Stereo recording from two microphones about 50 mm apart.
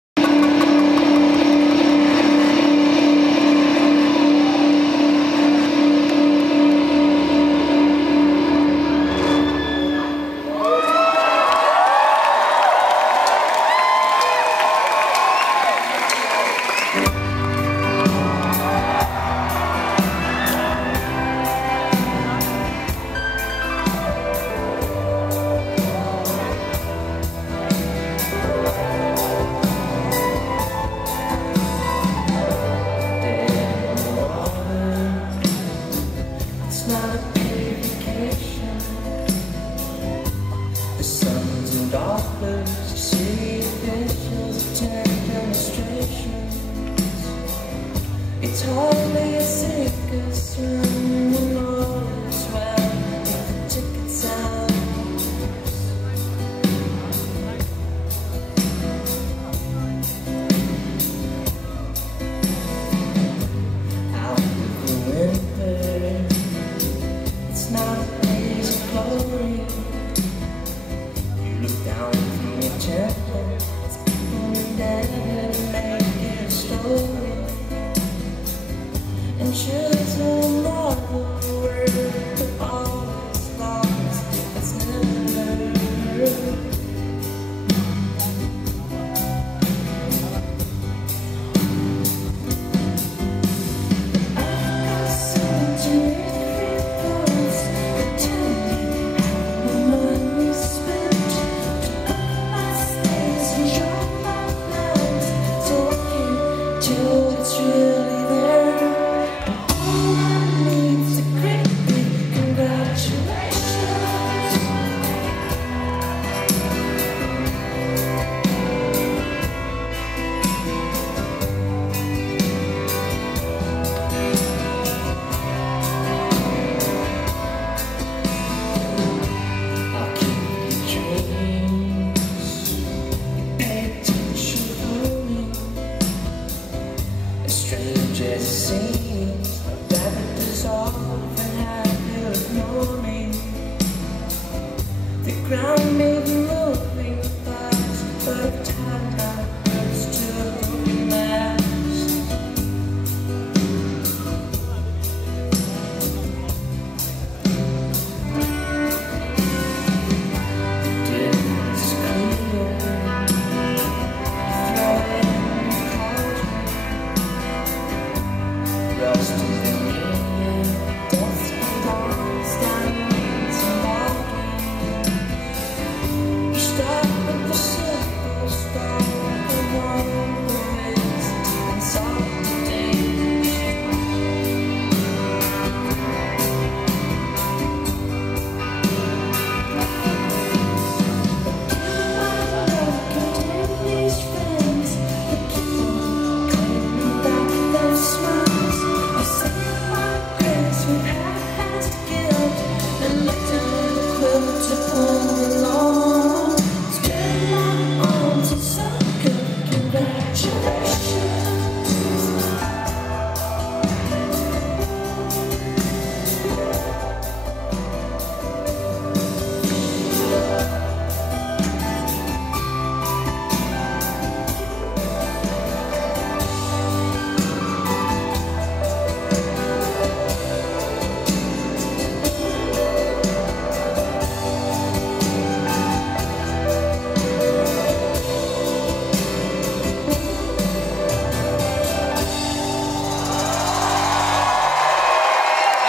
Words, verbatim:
It's hardly a circus when the noise well with the ticket sounds. Out with the winter, it's not a blaze of glory. You look down from your temple, it's people dead and make it a story. And choose another word, but always lost, it's never. I've got some terrific thoughts that tell me how my mind is spent. To open my stairs and drop my blinds, so I can tell it's really there. It seems that it dissolve and have you ignore me. The ground may be moving fast, but if time now hurts to a broken mast. The difference is clear. You throw it in the cauldron. Rust is the meaning, dust and dawns down into walking. You start with the simple start and one ways and solve the days. But do my love contain these friends that keep on claiming back their smiles? I say my grace with half-assed guilt and look down the quilt upon the lawn. Spread my arms and suck up congratulations.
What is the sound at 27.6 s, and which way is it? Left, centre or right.
Music, centre.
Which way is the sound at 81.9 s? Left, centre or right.
Centre.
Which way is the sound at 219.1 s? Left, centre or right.
Centre.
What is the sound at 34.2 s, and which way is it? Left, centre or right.
Music, left.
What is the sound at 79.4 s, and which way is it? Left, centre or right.
Music, centre.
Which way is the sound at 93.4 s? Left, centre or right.
Centre.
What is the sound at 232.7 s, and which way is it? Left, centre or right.
Music, centre.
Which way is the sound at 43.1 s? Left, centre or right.
Centre.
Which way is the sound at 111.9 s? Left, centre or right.
Centre.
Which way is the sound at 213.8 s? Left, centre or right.
Centre.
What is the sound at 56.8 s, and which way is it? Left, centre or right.
Music, centre.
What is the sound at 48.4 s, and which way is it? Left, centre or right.
Music, centre.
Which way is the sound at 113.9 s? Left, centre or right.
Centre.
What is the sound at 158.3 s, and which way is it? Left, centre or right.
Music, centre.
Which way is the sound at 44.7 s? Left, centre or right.
Centre.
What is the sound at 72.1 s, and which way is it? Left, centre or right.
Music, centre.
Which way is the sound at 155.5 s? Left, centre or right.
Centre.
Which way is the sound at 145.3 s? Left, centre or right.
Centre.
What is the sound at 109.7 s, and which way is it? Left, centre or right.
Music, centre.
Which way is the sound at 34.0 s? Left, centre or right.
Centre.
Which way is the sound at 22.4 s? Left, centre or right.
Centre.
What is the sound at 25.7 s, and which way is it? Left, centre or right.
Music, centre.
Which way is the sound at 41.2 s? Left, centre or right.
Centre.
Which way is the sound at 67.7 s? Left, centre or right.
Centre.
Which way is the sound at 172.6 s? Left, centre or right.
Centre.